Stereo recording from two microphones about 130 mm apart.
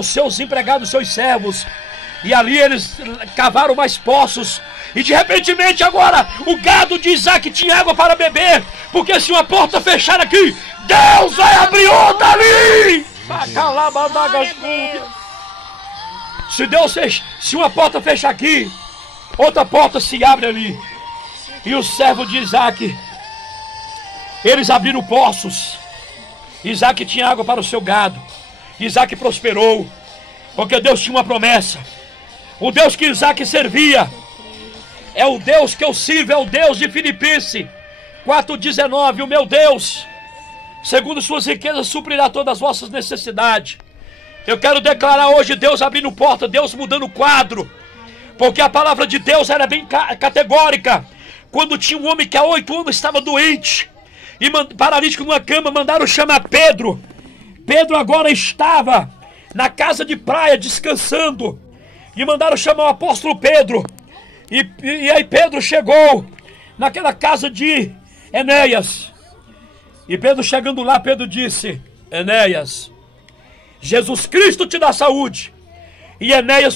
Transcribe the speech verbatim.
seus empregados, seus servos, e ali eles cavaram mais poços, e de repentemente agora o gado de Isaac tinha água para beber, porque se uma porta fechar aqui, Deus vai abrir outra ali. Se Deus fech... se uma porta fecha aqui, outra porta se abre ali. E o servo de Isaac, eles abriram poços. Isaac tinha água para o seu gado. Isaac prosperou, porque Deus tinha uma promessa. O Deus que Isaac servia é o Deus que eu sirvo, é o Deus de Filipenses quatro, dezenove. O meu Deus, segundo suas riquezas, suprirá todas as vossas necessidades. Eu quero declarar hoje Deus abrindo porta, Deus mudando o quadro, porque a palavra de Deus era bem categórica. Quando tinha um homem que há oito anos estava doente e paralítico numa cama, mandaram chamar Pedro. Pedro agora estava na casa de praia descansando, e mandaram chamar o apóstolo Pedro. E, e aí Pedro chegou naquela casa de Enéas. E Pedro chegando lá, Pedro disse: Enéas, Jesus Cristo te dá saúde. E Enéas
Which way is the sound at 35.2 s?
Centre (ahead or behind).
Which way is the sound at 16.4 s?
10° right (ahead or behind).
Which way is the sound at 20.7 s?
65° right (ahead or behind).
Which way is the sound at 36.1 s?
5° left (ahead or behind).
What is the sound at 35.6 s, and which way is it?
A man's voice, 10° right (ahead or behind).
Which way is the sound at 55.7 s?
15° right (ahead or behind).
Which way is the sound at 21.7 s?
5° right (ahead or behind).